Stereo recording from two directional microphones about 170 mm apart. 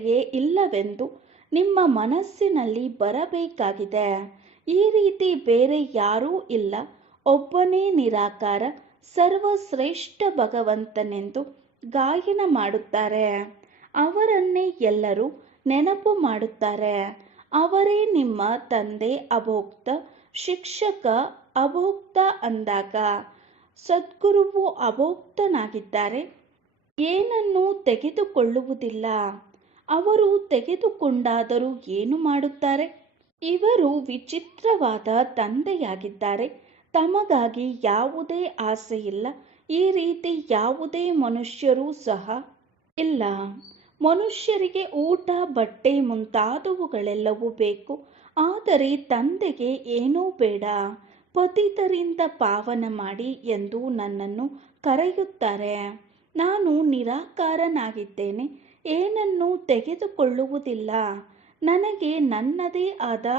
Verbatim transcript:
ಇಲ್ಲವೆಂದು ನಿಮ್ಮ ಮನಸ್ಸಿನಲ್ಲಿ ಬರಬೇಕಾಗಿದೆ. ಈ ರೀತಿ ಬೇರೆ ಯಾರೂ ಇಲ್ಲ, ಒಬ್ಬನೇ ನಿರಾಕಾರ ಸರ್ವಶ್ರೇಷ್ಠ ಭಗವಂತನೆಂದು ಗಾಯನ ಮಾಡುತ್ತಾರೆ. ಅವರನ್ನೇ ಎಲ್ಲರೂ ನೆನಪು ಮಾಡುತ್ತಾರೆ. ಅವರೇ ನಿಮ್ಮ ತಂದೆ ಅಭೋಕ್ತ, ಶಿಕ್ಷಕ ಅಭೋಕ್ತ ಅಂದಾಗ ಸದ್ಗುರುವು ಅಭೋಕ್ತನಾಗಿದ್ದಾರೆ. ಏನನ್ನೂ ತೆಗೆದುಕೊಳ್ಳುವುದಿಲ್ಲ. ಅವರು ತೆಗೆದುಕೊಂಡಾದರೂ ಏನು ಮಾಡುತ್ತಾರೆ? ಇವರು ವಿಚಿತ್ರವಾದ ತಂದೆಯಾಗಿದ್ದಾರೆ. ತಮಗಾಗಿ ಯಾವುದೇ ಆಸೆ ಇಲ್ಲ. ಈ ರೀತಿ ಯಾವುದೇ ಮನುಷ್ಯರೂ ಸಹ ಇಲ್ಲ. ಮನುಷ್ಯರಿಗೆ ಊಟ, ಬಟ್ಟೆ ಮುಂತಾದವುಗಳೆಲ್ಲವೂ ಬೇಕು. ಆದರೆ ತಂದೆಗೆ ಏನೂ ಬೇಡ. ಪತಿತರಿಂದ ಪಾವನ ಮಾಡಿ ಎಂದು ನನ್ನನ್ನು ಕರೆಯುತ್ತಾರೆ. ನಾನು ನಿರಾಕಾರನಾಗಿದ್ದೇನೆ, ಏನನ್ನೂ ತೆಗೆದುಕೊಳ್ಳುವುದಿಲ್ಲ. ನನಗೆ ನನ್ನದೇ ಆದ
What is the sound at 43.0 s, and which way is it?
A woman's voice, 40° right (ahead or behind).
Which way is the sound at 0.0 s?
40° right (ahead or behind).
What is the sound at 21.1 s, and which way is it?
A woman's voice, 40° right (ahead or behind).